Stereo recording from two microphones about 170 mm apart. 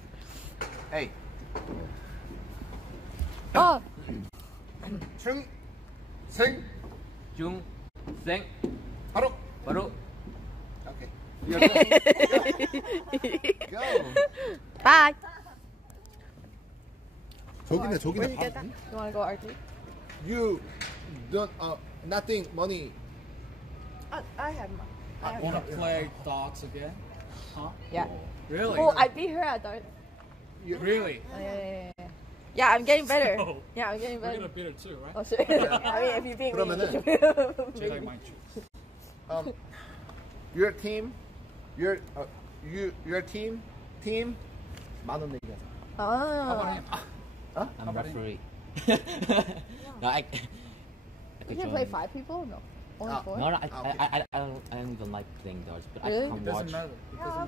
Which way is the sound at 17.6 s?
55° left (ahead or behind).